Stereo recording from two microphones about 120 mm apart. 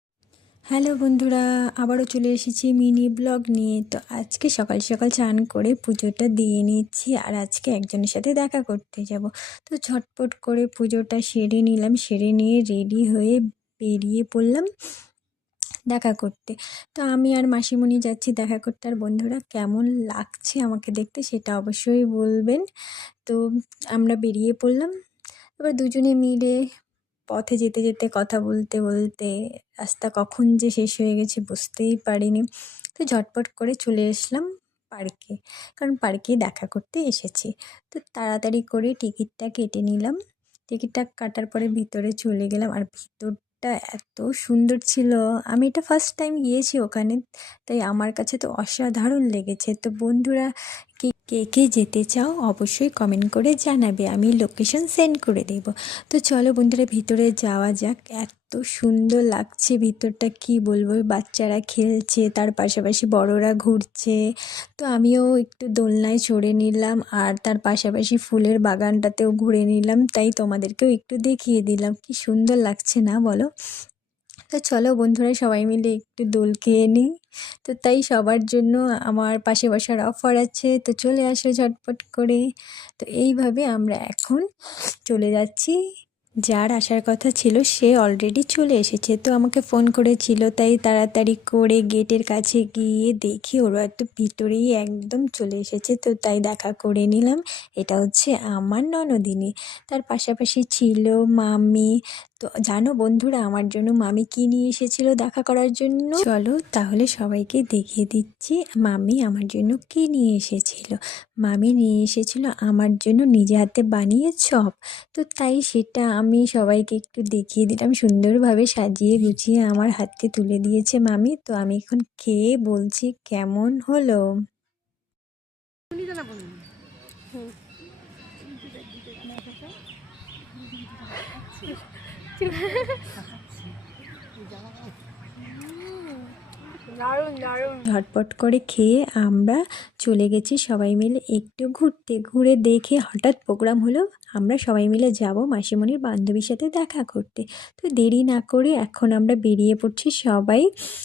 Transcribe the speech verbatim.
Hello বন্ধুরা, আবারও চলে এসেছি মিনি ব্লগ নিয়ে। তো আজকে সকাল সকাল চান করে পুজোটা দিয়ে নিচ্ছি, আর আজকে একজনের সাথে দেখা করতে যাব। তো ঝটপট করে পুজোটা সেরে নিলাম, সেরে নিয়ে রেডি হয়ে বেরিয়ে পড়লাম দেখা করতে। তো আমি আর মাসিমণি যাচ্ছি দেখা করতে। আর বন্ধুরা, কেমন লাগছে আমাকে দেখতে সেটা অবশ্যই বলবেন। তো আমরা বেরিয়ে পড়লাম, এবার দুজনে মিলে পথে যেতে যেতে কথা বলতে বলতে রাস্তা কখন যে শেষ হয়ে গেছে বুঝতেই পারিনি। তো ঝটপট করে চলে আসলাম পার্কে, কারণ পার্কে দেখা করতে এসেছি। তো তাড়াতাড়ি করে টিকিটটা কেটে নিলাম। টিকিটটা কাটার পরে ভিতরে চলে গেলাম, আর ভিতরটা এত সুন্দর ছিল। আমি এটা ফার্স্ট টাইম গিয়েছি ওখানে, তাই আমার কাছে তো অসাধারণ লেগেছে। তো বন্ধুরা, কে কে কে যেতে চাও অবশ্যই কমেন্ট করে জানাবে, আমি লোকেশন সেন্ড করে দেব। তো চলো বন্ধুরা, ভিতরে যাওয়া যাক। এত সুন্দর লাগছে ভিতরটা, কি বলবো। বাচ্চারা খেলছে, তার পাশাপাশি বড়রা ঘুরছে। তো আমিও একটু দোলনায় চড়ে নিলাম, আর তার পাশাপাশি ফুলের বাগানটাতেও ঘুরে নিলাম, তাই তোমাদেরকেও একটু দেখিয়ে দিলাম। কি সুন্দর লাগছে না বলো? তো চলো বন্ধুরা, সবাই মিলে একটু দোল খেয়ে নিই। তো তাই সবার জন্য আমার পাশে বসার অফার আছে, তো চলে আসো ঝটপট করে। তো এইভাবে আমরা এখন চলে যাচ্ছি। যার আসার কথা ছিল সে অলরেডি চলে এসেছে, তো আমাকে ফোন করেছিল, তাই তাড়াতাড়ি করে গেটের কাছে গিয়ে দেখি ওরা তো ভিতরেই একদম চলে এসেছে। তো তাই দেখা করে নিলাম। এটা হচ্ছে আমার ননদিনী, তার পাশাপাশি ছিল মামি। তো জানো বন্ধুরা, আমার জন্য মামি কী নিয়ে এসেছিল দেখা করার জন্য? চলো তাহলে সবাইকে দেখিয়ে দিচ্ছি মামি আমার জন্য কী নিয়ে এসেছিল। মামি নিয়ে এসেছিল আমার জন্য নিজে হাতে বানিয়ে চপ। তো তাই সেটা আমি সবাইকে একটু দেখিয়ে দিলাম। সুন্দরভাবে সাজিয়ে গুছিয়ে আমার হাতে তুলে দিয়েছে মামি। তো আমি এখন খেয়ে বলছি কেমন হলো। ঝটপট করে খেয়ে আমরা চলে গেছি সবাই মিলে একটু ঘুরতে। ঘুরে দেখে হঠাৎ প্রোগ্রাম হলো আমরা সবাই মিলে যাব মাসিমণির বান্ধবীর সাথে দেখা করতে। তো দেরি না করে এখন আমরা বেরিয়ে পড়ছি সবাই।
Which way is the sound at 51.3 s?
55° left (ahead or behind).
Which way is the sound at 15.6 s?
45° left (ahead or behind).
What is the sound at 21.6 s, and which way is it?
A woman's voice, 35° left (ahead or behind).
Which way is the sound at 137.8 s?
50° left (ahead or behind).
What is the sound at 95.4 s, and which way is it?
Speech, 30° left (ahead or behind).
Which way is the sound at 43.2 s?
30° left (ahead or behind).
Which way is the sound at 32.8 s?
30° left (ahead or behind).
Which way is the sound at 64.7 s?
35° left (ahead or behind).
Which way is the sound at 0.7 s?
45° left (ahead or behind).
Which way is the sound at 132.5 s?
5° left (ahead or behind).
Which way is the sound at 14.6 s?
20° left (ahead or behind).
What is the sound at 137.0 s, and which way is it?
Speech, 25° left (ahead or behind).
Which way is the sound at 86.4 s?
55° left (ahead or behind).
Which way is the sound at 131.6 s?
30° left (ahead or behind).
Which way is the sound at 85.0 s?
40° left (ahead or behind).